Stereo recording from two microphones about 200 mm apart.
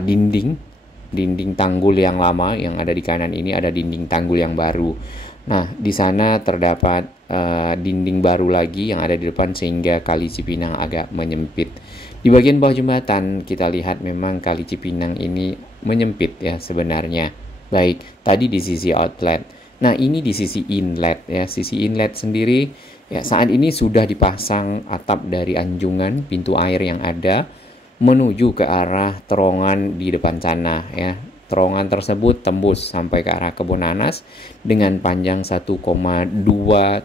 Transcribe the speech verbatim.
dinding, dinding tanggul yang lama yang ada di kanan ini, ada dinding tanggul yang baru. Nah, di sana terdapat uh, dinding baru lagi yang ada di depan sehingga Kali Cipinang agak menyempit. Di bagian bawah jembatan kita lihat memang Kali Cipinang ini menyempit ya sebenarnya. Baik, tadi di sisi outlet. Nah, ini di sisi inlet ya. Sisi inlet sendiri ya saat ini sudah dipasang atap dari anjungan pintu air yang ada menuju ke arah terowongan di depan sana ya. Terowongan tersebut tembus sampai ke arah Kebon Nanas dengan panjang satu koma dua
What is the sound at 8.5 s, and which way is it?
Speech, 50° left (ahead or behind).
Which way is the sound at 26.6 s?
55° left (ahead or behind).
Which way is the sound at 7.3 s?
25° left (ahead or behind).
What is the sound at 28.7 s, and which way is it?
Speech, 45° left (ahead or behind).